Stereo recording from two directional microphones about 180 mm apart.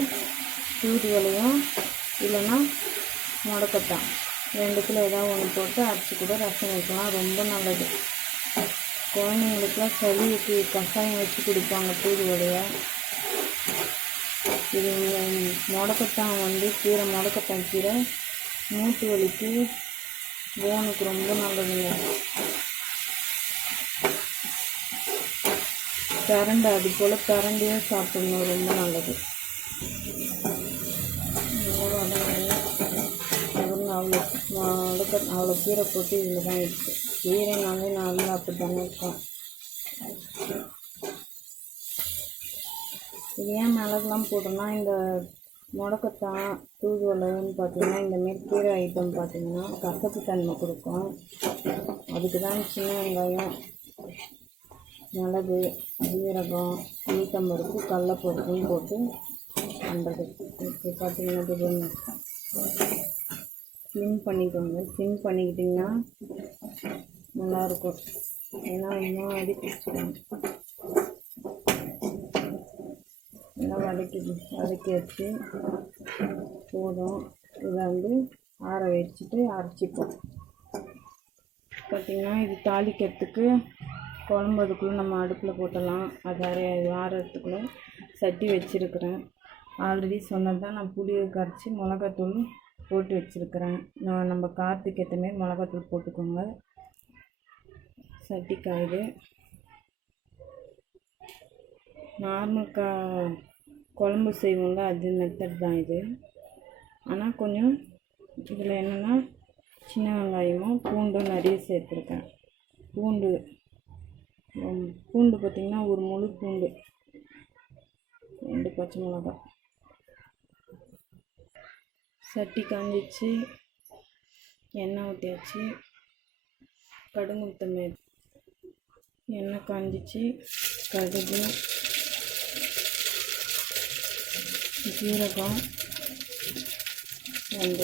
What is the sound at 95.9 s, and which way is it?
Speech, 20° right (ahead or behind).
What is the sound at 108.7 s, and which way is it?
Speech, 30° right (ahead or behind).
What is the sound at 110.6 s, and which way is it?
Speech, 15° right (ahead or behind).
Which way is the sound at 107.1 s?
25° right (ahead or behind).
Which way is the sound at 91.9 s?
15° right (ahead or behind).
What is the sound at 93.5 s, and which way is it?
Speech, 20° right (ahead or behind).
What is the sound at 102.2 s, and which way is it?
Speech, 25° right (ahead or behind).